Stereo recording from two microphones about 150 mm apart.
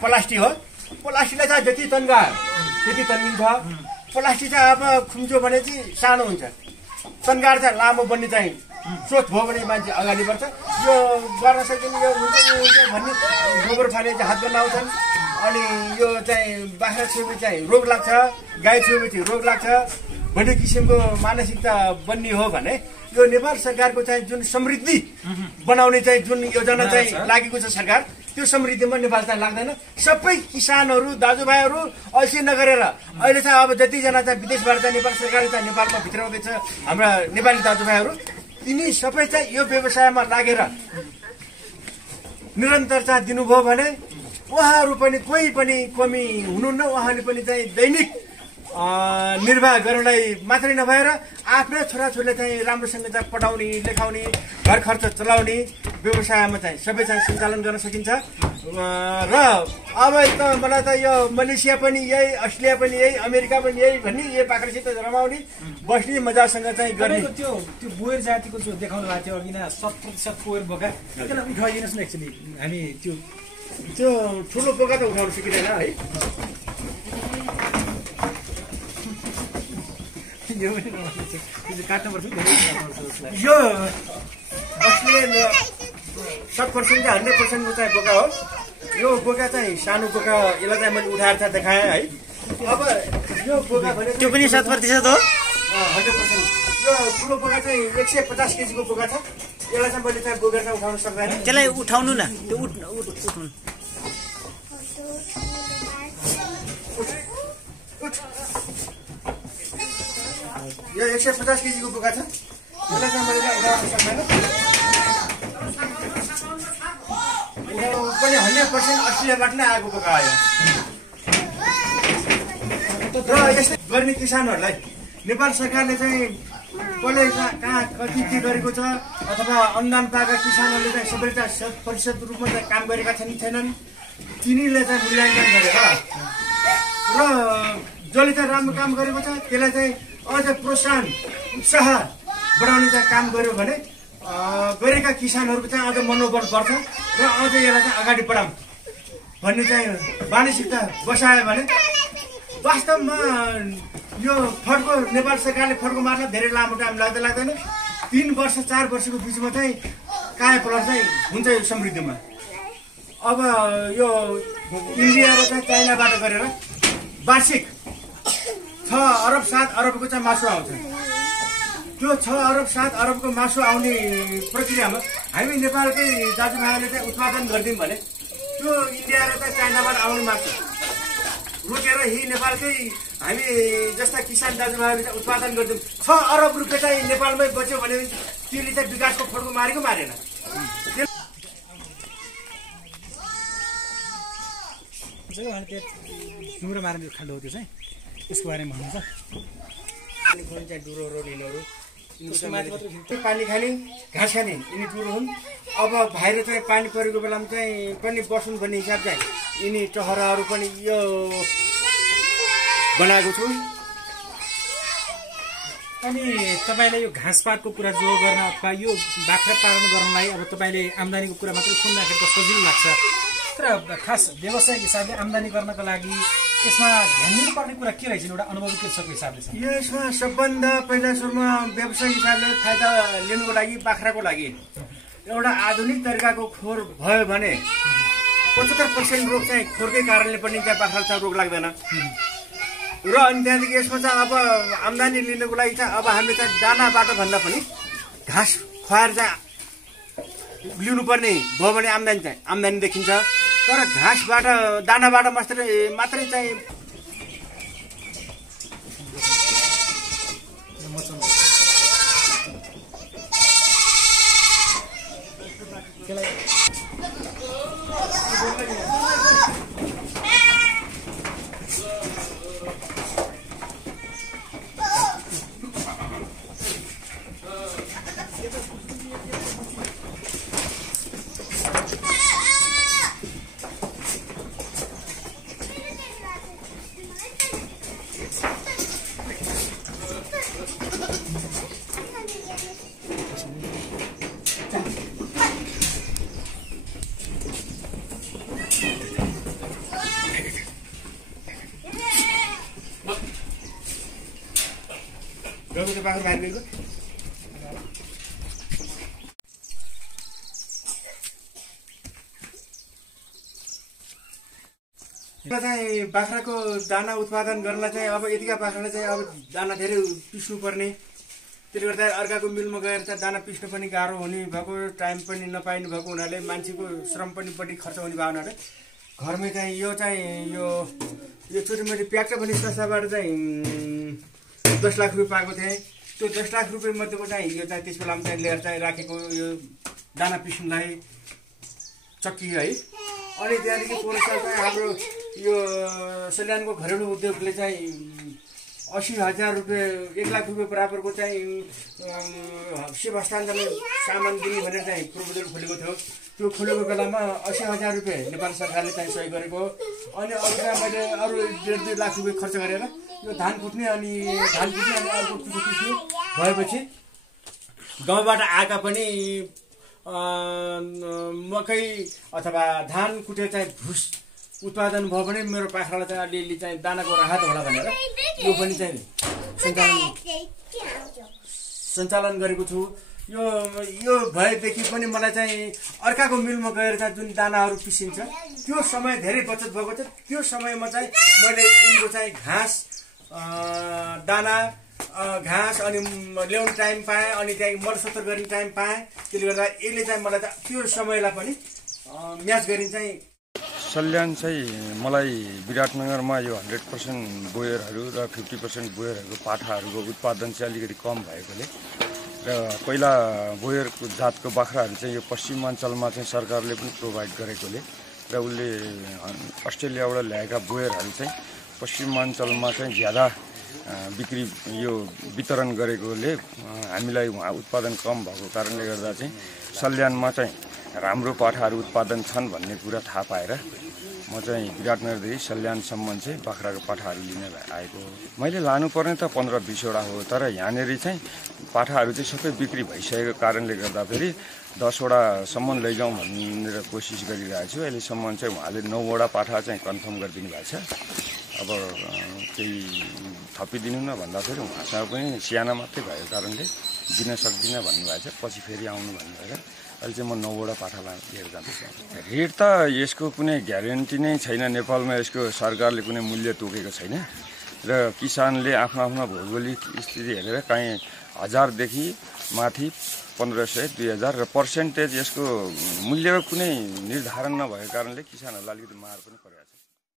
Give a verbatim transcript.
Plastic हो प्लास्टिकलाई चाहिँ जति तन्का त्यति तन्किन्छ प्लास्टिक चाहिँ अब खुम्चो भने चाहिँ सानो हुन्छ तन्काएर चाहिँ लामो बन्ने चाहिँ सोच भयो भने मान्छे अगाडि बढ्छ यो गर्न सकिने यो हुन्छ हुन्छ भन्ने गोबर फाले चाहिँ हात बनाउँछन् अनि यो चाहिँ बाख्रा छुपी चाहिँ रोग लाग्छ गाई छुपी चाहिँ रोग लाग्छ भन्ने किसिमको मानसिकता बन्ने हो भने यो नेपाल सरकारको चाहिँ जुन समृद्धि बनाउने चाहिँ जुन योजना चाहिँ लागेको छ सरकार त्यो समृद्धिमा नेपाल चाहिँ लाग्दैन सबै किसानहरू दाजुभाइहरू अल्छी नगरेर अहिले चाहिँ अब जतिजना चाहिँ विदेशबाट चाहिँ नेपाल सरकारले चाहिँ नेपालमा भित्राउँदैछ हाम्रा नेपाली दाजुभाइहरू तिनी सबै चाहिँ यो व्यवसायमा लागेर निरन्तरता दिनुभयो भने उहाँहरू पनि कोही पनि कमी हुनुहुन्न उहाँले पनि चाहिँ दैनिक निर्वाह गर्नलाई मात्रै नभएर आफ्नै छोराछोरीले चाहिँ राम्रोसँग चाहिँ पढाउने लेखाउने घर खर्च चलाउने व्यवसायमा चाहिँ सबै चाहिँ सञ्चालन गर्न सकिन्छ र अब त मलाई त यो मलेसिया पनि यही अस्ट्रेलिया पनि यही अमेरिका पनि यही भन्ने यो बाख्रासित रमाउने बस्ने मजासँग चाहिँ गर्ने त्यो त्यो बोयर जातिको जो देखाउनु भएको थियो अघि शत प्रतिशत बोयर बोका त्यसलाई उठाइदिनुहोस् न एक्चुअली हामी त्यो त्यो ठुलो बोका त उठाउन सकिँदैन है यो अस्ट्रेलियन शत पर्सेन्ट चाहिँ हन्ड्रेड पर्सेन्टको चाहिँ बोका हो यो बोका चाहिँ सानो बोका यसलाई चाहिँ मैले उठाएर चाहिँ देखाएँ है अब यो बोका भने त्यो पनि शत प्रतिशत हो हन्ड्रेड पर्सेन्ट यो ठुलो बोका चाहिँ एक सय पचास केजीको बोका छ यसलाई चाहिँ मैले चाहिँ बोकेर चाहिँ उठाउन सक्दैन त्यसलाई उठाउनु न त्यो उठाउनु यो एक सय पचास केजीको बोका छ यसलाई चाहिँ मैले उठाउन सक्दैन पनि हन्ड्रेड पर्सेन्ट अस्ट्रेलियाबाट नै आएको बोका आयो र यस्तै गर्ने किसानहरूलाई नेपाल सरकारले चाहिँ कसले कहाँ कति के गरेको छ अथवा अनुदान पाएका किसानहरूले चाहिँ सबै चाहिँ शत प्रतिशत रूपमा चाहिँ काम गरेका छन् छैनन् तिनीले चाहिँ मूल्याङ्कन गरेर र जसले चाहिँ राम्रो काम गरेको छ त्यसलाई चाहिँ अझ प्रोत्साहन उत्साह बढाउने चाहिँ काम गर्यो भने गरेका किसानहरूको चाहिँ अझ मनोबल बढ्छ र अझ यसलाई चाहिँ अगाडि बढाउँ भन्ने चाहिँ मानसिकता बसायो भने वास्तवमा यो फड्को नेपाल सरकारले फड्को मार्न धेरै लामो टाइम लाग्दै लाग्दैन तीन वर्ष चार वर्षको बिचमा चाहिँ कायापलट चाहिँ हुन्छ यो समृद्धिमा अब यो इन्डिया र चाहिँ चाइनाबाट गरेर वार्षिक छ अरब सात अरबको चाहिँ मासु आउँछ त्यो छ अरब सात अरबको मासु आउने प्रक्रियामा हामी नेपालकै दाजुभाइहरूले चाहिँ उत्पादन गरिदियौँ भने त्यो इन्डिया र चाहिँ चाइनाबाट आउने मासु रोकेर यही नेपालकै हामी जस्ता किसान दाजुभाइहरूले चाहिँ उत्पादन गरिदिउँ छ अरब रुपियाँ चाहिँ नेपालमै बच्यो भने त्यसले चाहिँ विकासको फड्को मारेको मारेन डुङ्ग्रो मार्ने खाल्डो हो त्यो चाहिँ त्यसको बारेमा भन्नुहुन्छ चाहिँ डुरोहरू लिनहरू पानी खाने घाँस खाने यिनी टुरो हुन् अब बाहिर चाहिँ पानी परेको बेलामा चाहिँ पनि बस्नु भन्ने हिसाब चाहिँ यिनी टहराहरू पनि यो बनाएको छु अनि तपाईँले यो घाँसपातको कुरा जोड गर्न अथवा यो बाख्रा पालन गर्नलाई अब तपाईँले आम्दानीको कुरा मात्रै सुन्दाखेरि त सजिलो लाग्छ तर खास व्यावसायिक हिसाबले आम्दानी गर्नको लागि यसमा ध्यान दिनुपर्ने कुरा के रहेछ एउटा अनुभवी कृषकको हिसाबले यसमा सबभन्दा पहिला सुरुमा व्यावसायिक हिसाबले फाइदा लिनुको लागि बाख्राको लागि एउटा आधुनिक तरिकाको खोर भयो भने पचहत्तर पर्सेन्ट रोग चाहिँ खोरकै कारणले पनि चाहिँ बाख्रा चाहिँ रोग लाग्दैन र अनि त्यहाँदेखि यसमा चाहिँ अब आम्दानी लिनुको लागि चाहिँ अब हामीले चाहिँ दानाबाट भन्दा पनि घाँस खुवाएर चाहिँ लिनुपर्ने भयो भने आम्दानी चाहिँ आम्दानी देखिन्छ। तर घाँसबाट दानाबाट मात्रै मात्रै चाहिँ बाख्रा बाहिर गएको चाहिँ बाख्राको दाना उत्पादन गर्न चाहिँ अब यतिका बाख्राले चाहिँ अब दाना धेरै पिस्नु पर्ने, त्यसले गर्दा अर्काको मिलमा गएर चाहिँ दाना पिस्नु पनि गाह्रो हुने भएको, टाइम पनि नपाइनु भएको हुनाले मान्छेको श्रम पनि बढी खर्च हुने भएको हुनाले घरमै चाहिँ यो चाहिँ यो यो छोरीमोटी प्याक्ट पनि संस्थाबाट चाहिँ दस लाख रुपियाँ पाएको थिएँ। त्यो दस लाख रुपियाँ मध्येको चाहिँ यो चाहिँ त्यस बेलामा चाहिँ लिएर चाहिँ राखेको यो दाना पिस्नुलाई चक्की है। अनि त्यहाँदेखि पोहोर साल चाहिँ हाम्रो यो सल्यानको घरेलु उद्योगले चाहिँ असी हजार रुपियाँ एक लाख रुपियाँ बराबरको चाहिँ सेवा हस्तान्तरण सामान दिने भनेर चाहिँ प्रपोजल खोलेको थियो। त्यो खोलेको बेलामा असी हजार रुपियाँ नेपाल सरकारले चाहिँ सहयोग गरेको। अनि अरू चाहिँ मैले अरू डेढ दुई लाख रुपियाँ खर्च गरेर यो धान कुट्ने अनि धान कुट्ने अनि अर्को कुटो पिस्ने भएपछि गाउँबाट आएका पनि मकै अथवा धान कुटेर चाहिँ भुस उत्पादन भयो भने मेरो पाखरालाई चाहिँ अलिअलि चाहिँ दानाको राहत होला भनेर यो पनि चाहिँ सञ्चालन सञ्चालन गरेको छु। यो यो भएदेखि पनि मलाई चाहिँ अर्काको मिलमा गएर चाहिँ जुन दानाहरू पिसिन्छ त्यो समय धेरै बचत भएको छ। त्यो समयमा चाहिँ मैले यिनको चाहिँ घाँस दाना घाँस अनि ल्याउने टाइम पाएँ अनि त्यहाँ मलसत्र गर्ने टाइम पाएँ। त्यसले गर्दा यसले चाहिँ मलाई चाहिँ त्यो समयलाई पनि म्याच गरिन्छ। चाहिँ सल्यान चाहिँ मलाई विराटनगरमा यो हन्ड्रेड पर्सेन्ट बोयरहरू र फिफ्टी पर्सेन्ट बोयरहरूको पाठाहरूको उत्पादन चाहिँ अलिकति कम भएकोले र पहिला बोयरको जातको बाख्राहरू चाहिँ यो पश्चिमाञ्चलमा चाहिँ सरकारले पनि प्रोभाइड गरेकोले र उसले अस्ट्रेलियाबाट ल्याएका बोयरहरू चाहिँ पश्चिमाञ्चलमा चाहिँ ज्यादा बिक्री यो वितरण गरेकोले हामीलाई वहाँ उत्पादन कम भएको कारणले गर्दा चाहिँ सल्यानमा चाहिँ राम्रो पाठाहरू उत्पादन छन् भन्ने कुरा थाहा पाएर म चाहिँ विराटनगरदेखि सल्यानसम्म चाहिँ बाख्राको पाठाहरू लिन आएको हो। मैले लानुपर्ने त पन्ध्र बिसवटा हो, तर यहाँनिर चाहिँ पाठाहरू चाहिँ सबै बिक्री भइसकेको कारणले गर्दा फेरि दसवटासम्म लैजाउँ भनेर कोसिस गरिरहेको छु। अहिलेसम्म चाहिँ उहाँले नौवटा पाठा चाहिँ कन्फर्म गरिदिनु भएको छ। अब केही थपिदिनु न भन्दाखेरि उहाँसँग पनि सानो मात्रै भएको कारणले दिन सक्दिनँ भन्नुभएको छ। पछि फेरि आउनु भन्नुभएर अहिले चाहिँ म नौवटा पाठाला लिएर जाँदैछु। रेट त यसको कुनै ग्यारेन्टी नै छैन। नेपालमा यसको सरकारले कुनै मूल्य तोकेको छैन र किसानले आफ्नो आफ्नो भौगोलिक स्थिति हेरेर काहीँ हजारदेखि माथि पन्ध्र सय दुई हजार र पर्सेन्टेज यसको मूल्यको कुनै निर्धारण नभएको कारणले किसानहरूलाई अलिकति मार पनि परेको छ।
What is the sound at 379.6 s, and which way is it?
A child's voice, 65° right (ahead or behind).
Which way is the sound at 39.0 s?
10° left (ahead or behind).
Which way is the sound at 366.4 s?
Centre (ahead or behind).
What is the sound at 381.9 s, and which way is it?
Speech, 20° right (ahead or behind).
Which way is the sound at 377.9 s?
90° right.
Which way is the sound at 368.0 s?
5° right (ahead or behind).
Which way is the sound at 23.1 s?
5° left (ahead or behind).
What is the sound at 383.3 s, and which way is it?
Mantra, centre (ahead or behind).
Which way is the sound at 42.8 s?
5° left (ahead or behind).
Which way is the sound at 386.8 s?
10° left (ahead or behind).